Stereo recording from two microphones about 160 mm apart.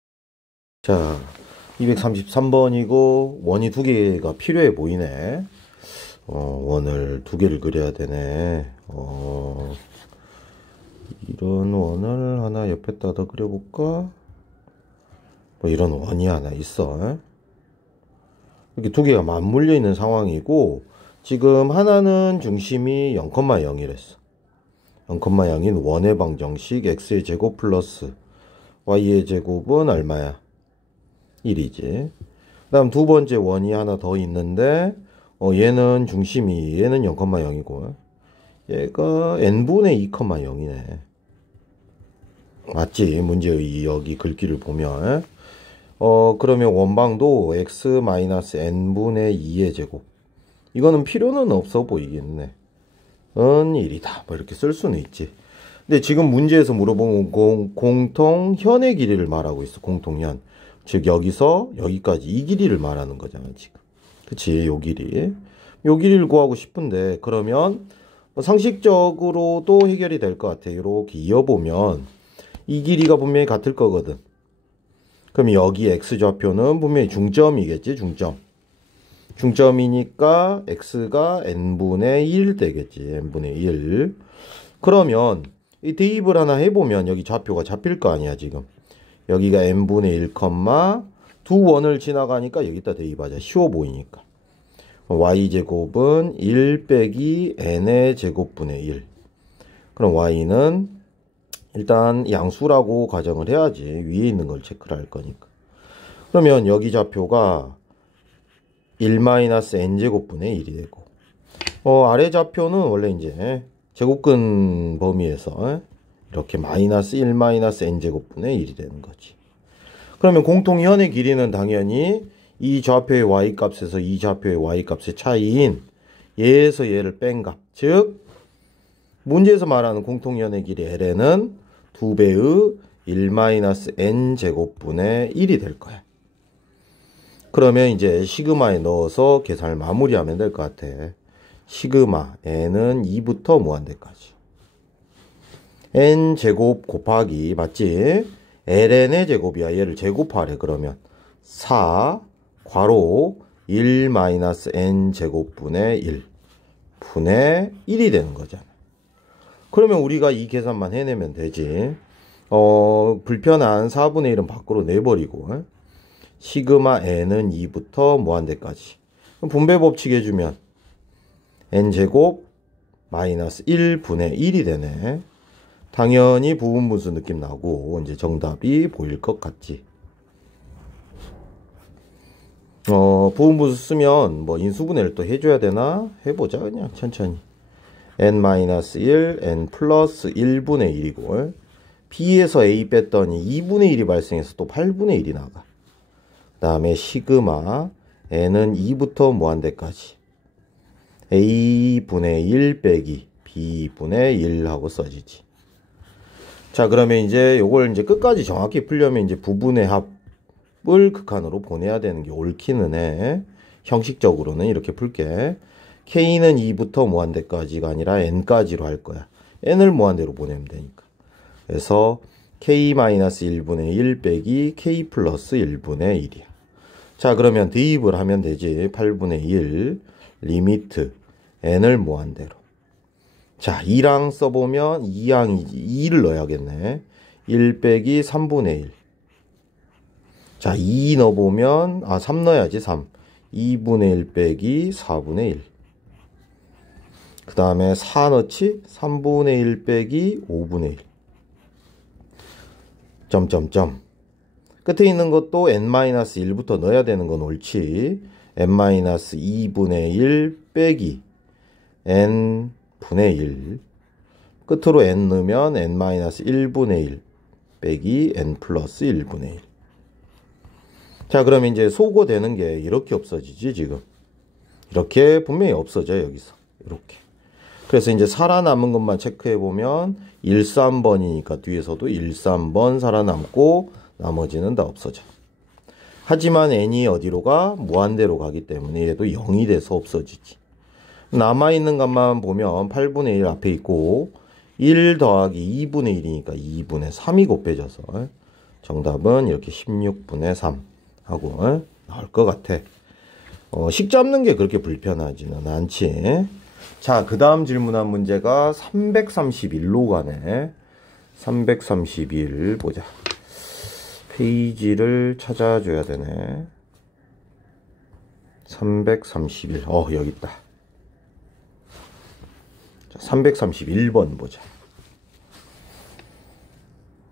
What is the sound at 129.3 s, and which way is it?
Speech, 25° left (ahead or behind).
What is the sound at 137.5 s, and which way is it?
Speech, 25° left (ahead or behind).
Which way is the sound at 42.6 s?
30° left (ahead or behind).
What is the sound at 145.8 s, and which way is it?
Speech, 25° left (ahead or behind).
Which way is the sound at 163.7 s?
25° left (ahead or behind).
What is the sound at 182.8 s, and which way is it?
Speech, 25° left (ahead or behind).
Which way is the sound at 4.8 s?
25° left (ahead or behind).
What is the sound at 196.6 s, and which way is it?
Speech, 25° left (ahead or behind).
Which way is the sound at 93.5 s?
25° left (ahead or behind).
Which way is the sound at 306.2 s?
30° left (ahead or behind).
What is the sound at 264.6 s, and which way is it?
A man's voice, 25° left (ahead or behind).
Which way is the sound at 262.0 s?
25° left (ahead or behind).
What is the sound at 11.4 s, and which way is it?
Speech, 40° left (ahead or behind).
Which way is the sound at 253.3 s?
30° left (ahead or behind).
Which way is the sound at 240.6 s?
25° left (ahead or behind).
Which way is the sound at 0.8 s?
30° left (ahead or behind).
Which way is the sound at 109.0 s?
30° left (ahead or behind).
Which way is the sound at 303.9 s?
30° left (ahead or behind).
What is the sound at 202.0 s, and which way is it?
Speech, 20° left (ahead or behind).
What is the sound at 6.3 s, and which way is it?
Speech, 35° left (ahead or behind).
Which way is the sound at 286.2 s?
30° left (ahead or behind).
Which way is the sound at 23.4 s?
30° left (ahead or behind).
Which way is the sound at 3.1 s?
50° left (ahead or behind).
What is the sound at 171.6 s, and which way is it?
Speech, 25° left (ahead or behind).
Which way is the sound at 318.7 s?
20° left (ahead or behind).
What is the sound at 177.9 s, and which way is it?
Speech, 25° left (ahead or behind).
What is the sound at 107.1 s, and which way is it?
Speech, 30° left (ahead or behind).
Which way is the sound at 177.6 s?
45° left (ahead or behind).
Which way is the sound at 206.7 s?
25° left (ahead or behind).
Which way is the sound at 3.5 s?
30° left (ahead or behind).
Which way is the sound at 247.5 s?
30° left (ahead or behind).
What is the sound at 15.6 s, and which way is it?
Speech, 30° left (ahead or behind).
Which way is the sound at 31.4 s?
30° left (ahead or behind).